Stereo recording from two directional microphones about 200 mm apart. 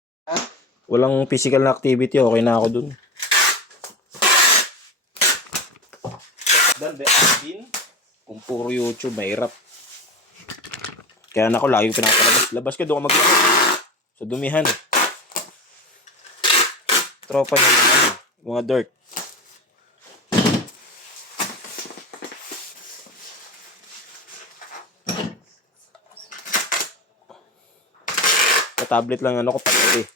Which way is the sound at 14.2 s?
5° left (ahead or behind).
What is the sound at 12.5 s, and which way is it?
Speech, 10° left (ahead or behind).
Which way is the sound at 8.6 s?
10° left (ahead or behind).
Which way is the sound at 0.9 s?
10° left (ahead or behind).